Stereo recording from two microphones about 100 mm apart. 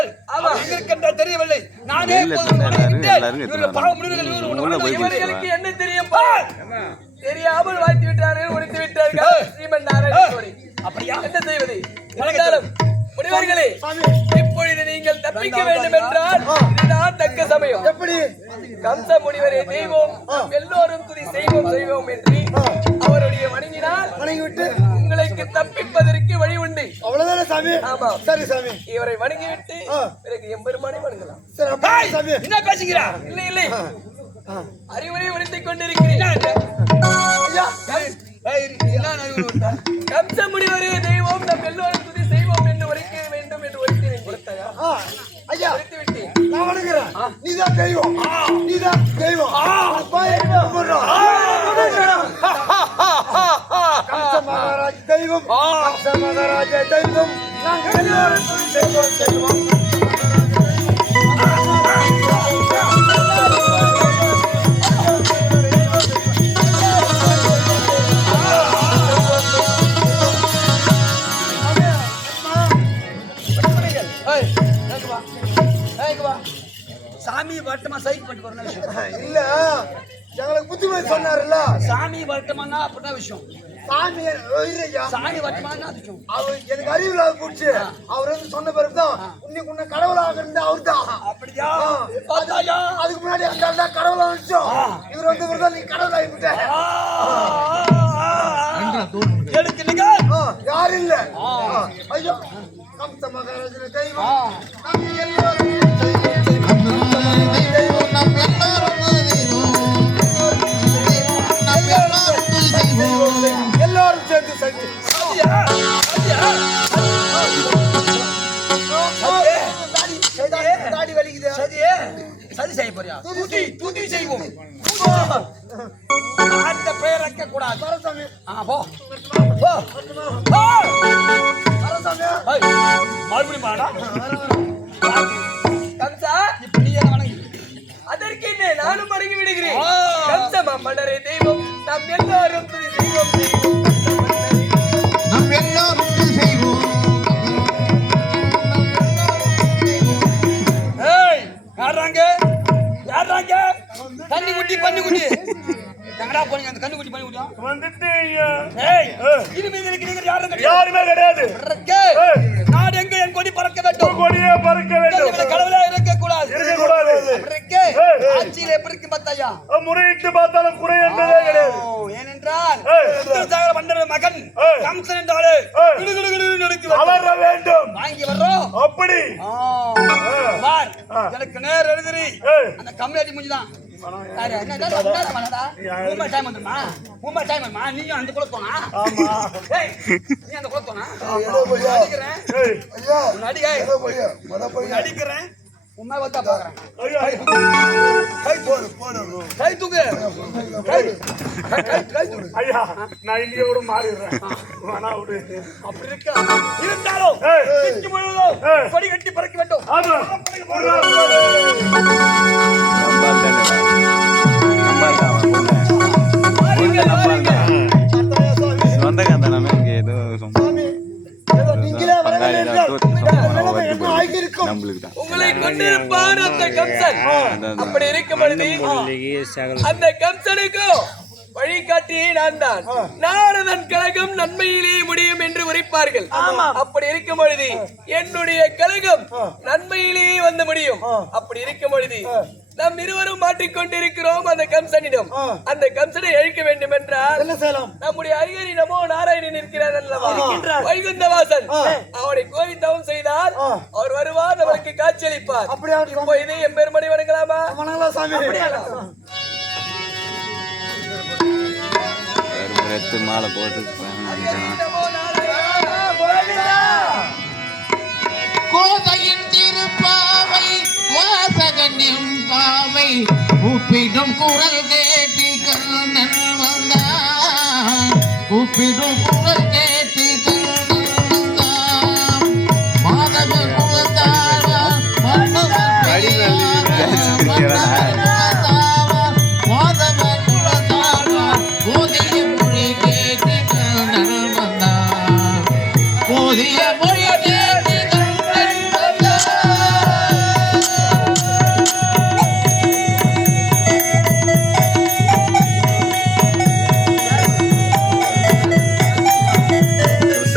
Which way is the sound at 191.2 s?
20° left (ahead or behind).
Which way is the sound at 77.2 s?
Centre (ahead or behind).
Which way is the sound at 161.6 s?
5° left (ahead or behind).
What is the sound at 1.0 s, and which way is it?
A man's voice, 10° left (ahead or behind).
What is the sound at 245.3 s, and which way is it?
A man's voice, 15° right (ahead or behind).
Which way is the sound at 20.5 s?
Centre (ahead or behind).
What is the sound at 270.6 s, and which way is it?
Music, centre (ahead or behind).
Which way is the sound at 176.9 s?
30° left (ahead or behind).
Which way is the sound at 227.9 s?
Centre (ahead or behind).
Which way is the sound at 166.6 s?
35° left (ahead or behind).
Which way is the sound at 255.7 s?
20° right (ahead or behind).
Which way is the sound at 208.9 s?
20° left (ahead or behind).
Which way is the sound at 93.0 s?
20° left (ahead or behind).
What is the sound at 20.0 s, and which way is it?
Music, 15° right (ahead or behind).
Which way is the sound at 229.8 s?
Centre (ahead or behind).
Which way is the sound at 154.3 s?
5° left (ahead or behind).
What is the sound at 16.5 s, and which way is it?
Music, 15° right (ahead or behind).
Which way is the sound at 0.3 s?
5° left (ahead or behind).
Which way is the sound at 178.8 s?
25° left (ahead or behind).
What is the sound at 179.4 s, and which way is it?
Speech, 5° right (ahead or behind).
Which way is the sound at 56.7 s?
15° right (ahead or behind).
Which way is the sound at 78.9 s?
20° left (ahead or behind).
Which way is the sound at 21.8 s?
5° right (ahead or behind).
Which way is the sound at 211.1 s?
5° right (ahead or behind).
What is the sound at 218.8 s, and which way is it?
Music, 5° left (ahead or behind).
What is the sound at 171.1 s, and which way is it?
Speech, 5° left (ahead or behind).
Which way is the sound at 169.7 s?
30° left (ahead or behind).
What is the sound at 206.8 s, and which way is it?
A man's voice, 15° left (ahead or behind).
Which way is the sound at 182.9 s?
5° left (ahead or behind).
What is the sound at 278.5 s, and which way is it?
Music, 5° right (ahead or behind).